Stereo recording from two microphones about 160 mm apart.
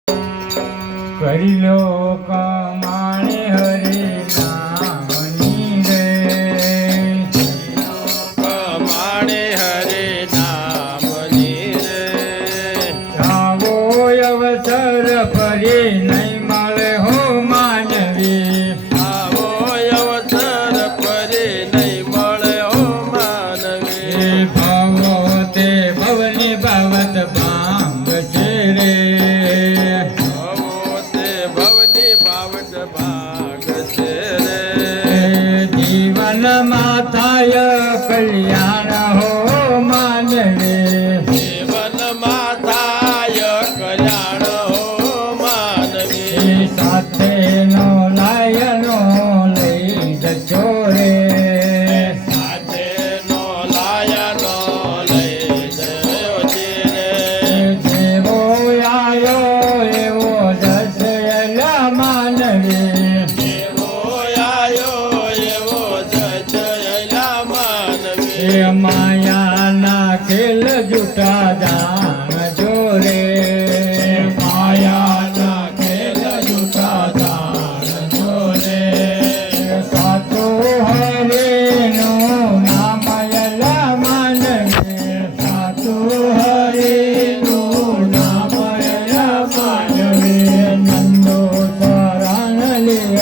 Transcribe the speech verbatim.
કરી લો કમાણી હરે નામની રે કમાણી હરે નામની રે આવો અવસર ફરી નહીં મળે હો માનવી આવો અવસર ફરી નહીં મળે હો માનવી ભાવો તે ભવની બાબત ભાંગ છે રે જીવન માથાય કલ્યાણ હો માનવે જીવન માથાય કલ્યાણ હો માનવે સાથે નો લાયનો લઈ જજો રે સાથે નો લાયનો લઈ જજો રે જેવો આયો એવો જશે માનવે માયાના ખેલ જૂઠા જાણ જોરે માયાના ખેલ જૂઠા જાણ જોરે સાતો હરે નો નામયલા માનવે સાતો હરે નો નામયલા માનવે નંદો શરણ લે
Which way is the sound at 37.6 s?
15° right (ahead or behind).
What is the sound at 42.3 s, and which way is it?
Music, 5° left (ahead or behind).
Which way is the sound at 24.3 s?
40° right (ahead or behind).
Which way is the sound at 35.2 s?
40° right (ahead or behind).